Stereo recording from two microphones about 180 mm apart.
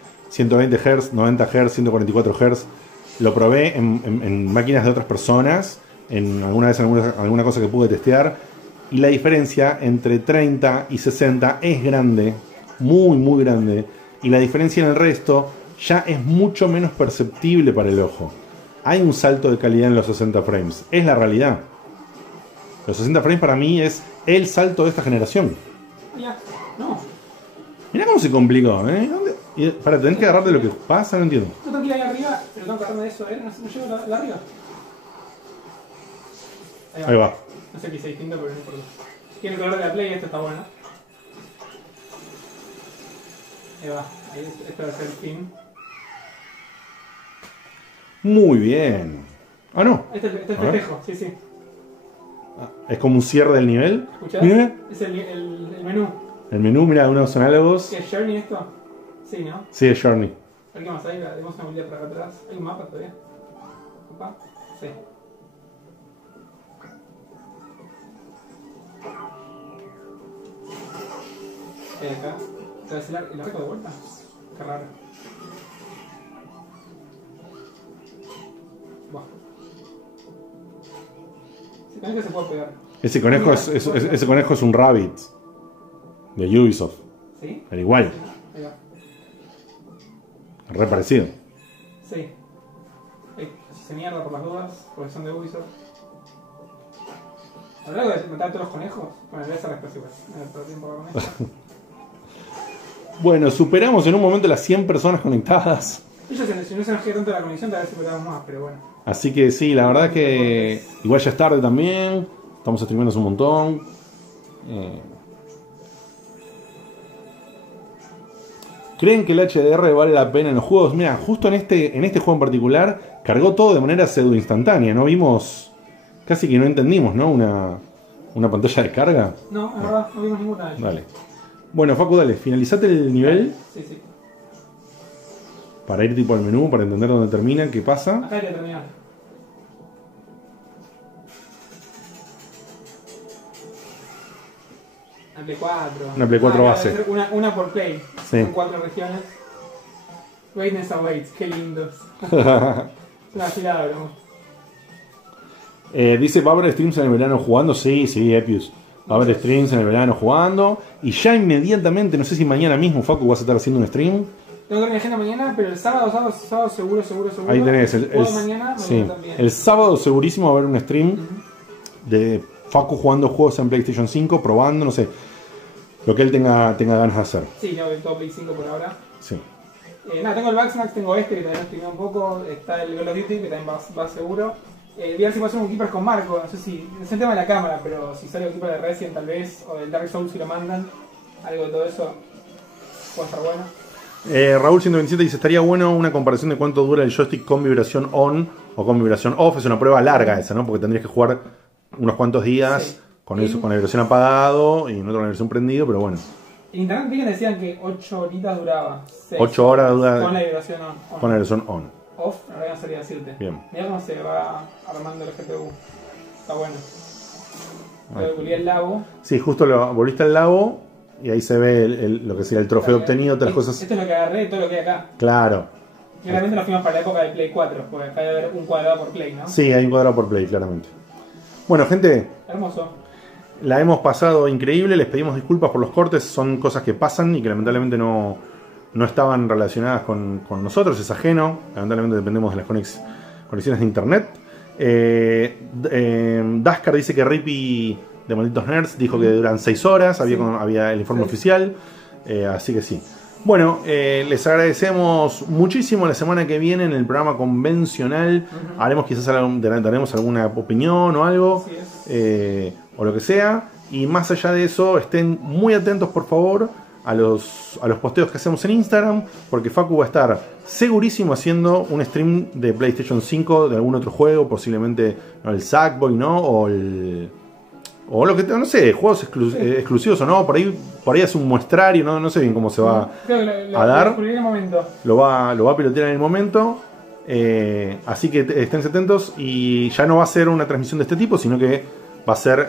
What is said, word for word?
ciento veinte hertz, noventa hertz, ciento cuarenta y cuatro hertz. Lo probé en, en, en máquinas de otras personas, en alguna vez alguna, alguna cosa que pude testear, y la diferencia entre treinta y sesenta es grande, muy muy grande, y la diferencia en el resto ya es mucho menos perceptible para el ojo. Hay un salto de calidad en los sesenta frames, es la realidad. Los sesenta frames para mí es el salto de esta generación. Mirá, no. Mirá cómo se complicó, ¿eh? ¿Dónde? Para tener que agarrarte lo que pasa, no entiendo. Yo tengo que ir ahí arriba, pero tengo que agarrarme de eso, ¿eh? ¿No llevo la, la arriba? Ahí va. Ahí va. No sé qué hice distinto, pero no importa. Tiene el color de la Play y esto está bueno. Ahí va. Ahí, esto va a ser el fin. Muy bien. ¿Ah, no? Este, este es el espejo, sí, sí. Ah, es como un cierre del nivel. ¿Escuchás? Mira. Es el, el, el menú. El menú, mira, unos análogos. ¿Qué es Journey esto? Sí, ¿no? Sí, es Journey. A ver qué más hay, le damos una vuelta para acá atrás. ¿Hay un mapa todavía? ¿Opa? Sí. ¿Qué hay acá? ¿Te va a decir el arco de vuelta? Qué raro. Buah. Ese conejo se puede pegar. Ese conejo es, es, es, ese conejo es un rabbit de Ubisoft. ¿Sí? Al igual. Ahí va. Re parecido. Sí. Ay, así se mierda por las dudas, porque son de Ubisoft. ¿Habrá algo de matar a todos los conejos? Bueno, debe ser la expresión. No tiempo con esto. Bueno, superamos en un momento las cien personas conectadas. Ellos, si no se nos queda tanto la conexión, tal vez superamos más, pero bueno. Así que sí, la verdad que igual ya es tarde también. Estamos streamando un montón. Eh... ¿Creen que el H D R vale la pena en los juegos? Mira, justo en este, en este juego en particular cargó todo de manera pseudo instantánea. No vimos, casi que no entendimos, ¿no? Una, una pantalla de carga. No, la verdad, no vimos ninguna de ellas. Dale. Bueno, Facu, dale, finalizate el nivel. Sí, sí. Para ir tipo al menú, para entender dónde termina, qué pasa. Acá hay que terminar. Una Play cuatro. Una Play cuatro ah, base. Una, una por Play. Sí. Con cuatro regiones. Greatness awaits, qué lindos. Es una filada, bro. Eh, dice, ¿va a haber streams en el verano jugando? Sí, sí, Epius. Va a haber streams en el verano jugando. Y ya inmediatamente, no sé si mañana mismo, Facu, vas a estar haciendo un stream. Tengo que ir mi agenda mañana, pero el sábado, sábado, sábado seguro, seguro, seguro. Ahí tenés. El, el, mañana, sí. mañana también. El sábado segurísimo va a haber un stream uh-huh. de Facu jugando juegos en PlayStation cinco, probando, no sé, lo que él tenga, tenga ganas de hacer. Sí, yo todo Play cinco por ahora. Sí. Eh, nada, tengo el Backsnack, tengo este que también streamé un poco, está el Call of Duty que también va, va seguro. Eh, voy a ver si puedo hacer un Keepers con Marco, no sé si, no es el tema de la cámara, pero si sale un Keeper de Resident tal vez, o del Dark Souls si lo mandan, algo de todo eso, puede estar bueno. Eh, Raúl ciento veintisiete dice, estaría bueno una comparación de cuánto dura el joystick con vibración on o con vibración off. Es una prueba larga esa, ¿no? Porque tendrías que jugar unos cuantos días sí. con, eso, con la vibración apagado y en otra con la vibración prendido, pero bueno. En internet vi que decían que ocho horitas duraba. ocho horas dura con la vibración on. on. Con la vibración on. Off, no voy a salir a decirte. Bien. Mira cómo se va armando el G P U. Está bueno. Pero volví al labo. Sí, justo lo volviste al labo. Y ahí se ve el, el, lo que sería el trofeo obtenido, otras cosas. Esto es lo que agarré de todo lo que hay acá. Claro. Claramente nos fuimos para la época de Play cuatro, porque acá debe haber un cuadrado por Play, ¿no? Sí, hay un cuadrado por Play, claramente. Bueno, gente. Hermoso. La hemos pasado increíble, les pedimos disculpas por los cortes, son cosas que pasan y que lamentablemente no, no estaban relacionadas con, con nosotros, es ajeno. Lamentablemente dependemos de las conex, conexiones de internet. Eh, eh, Daskar dice que Rippy de Malditos Nerds dijo que duran seis horas, había, sí. había el informe sí. oficial, eh, así que sí. Bueno, eh, les agradecemos muchísimo. La semana que viene en el programa convencional uh-huh. haremos quizás daremos alguna opinión o algo, eh, o lo que sea. Y más allá de eso, estén muy atentos por favor a los, a los posteos que hacemos en Instagram, porque Facu va a estar segurísimo haciendo un stream de PlayStation cinco de algún otro juego, posiblemente ¿no? el Sackboy, ¿no? O el... O lo que no sé, juegos exclu sí. eh, exclusivos o no, por ahí por ahí es un muestrario, no, no sé bien cómo se va Creo que lo, lo, a dar. Lo, en el momento. Lo, va, lo va a pilotear en el momento. Eh, así que estén atentos. Y ya no va a ser una transmisión de este tipo, sino que va a ser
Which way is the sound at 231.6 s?
20° left (ahead or behind).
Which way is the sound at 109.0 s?
45° left (ahead or behind).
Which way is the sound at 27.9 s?
50° left (ahead or behind).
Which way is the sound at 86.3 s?
35° left (ahead or behind).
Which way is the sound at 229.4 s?
25° left (ahead or behind).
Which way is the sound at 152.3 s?
35° left (ahead or behind).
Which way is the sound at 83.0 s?
55° left (ahead or behind).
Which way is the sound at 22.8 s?
45° left (ahead or behind).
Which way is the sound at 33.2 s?
25° right (ahead or behind).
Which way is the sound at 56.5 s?
55° left (ahead or behind).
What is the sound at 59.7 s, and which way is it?
Speech, 55° left (ahead or behind).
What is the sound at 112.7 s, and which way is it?
Speech, 30° left (ahead or behind).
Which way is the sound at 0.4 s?
50° left (ahead or behind).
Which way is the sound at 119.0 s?
25° left (ahead or behind).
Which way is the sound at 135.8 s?
50° left (ahead or behind).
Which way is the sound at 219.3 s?
15° left (ahead or behind).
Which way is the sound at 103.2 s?
45° left (ahead or behind).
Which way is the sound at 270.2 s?
5° left (ahead or behind).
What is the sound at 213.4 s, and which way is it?
Speech, 10° left (ahead or behind).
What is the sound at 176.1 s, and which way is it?
Speech, 35° left (ahead or behind).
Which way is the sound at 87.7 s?
55° left (ahead or behind).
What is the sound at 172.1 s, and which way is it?
Speech, 45° left (ahead or behind).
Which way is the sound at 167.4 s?
50° left (ahead or behind).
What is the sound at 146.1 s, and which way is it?
A man's voice, 50° left (ahead or behind).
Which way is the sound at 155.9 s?
30° left (ahead or behind).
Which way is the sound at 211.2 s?
5° left (ahead or behind).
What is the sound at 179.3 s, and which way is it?
A man's voice, 55° left (ahead or behind).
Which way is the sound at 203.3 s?
5° right (ahead or behind).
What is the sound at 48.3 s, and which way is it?
A man's voice, 45° left (ahead or behind).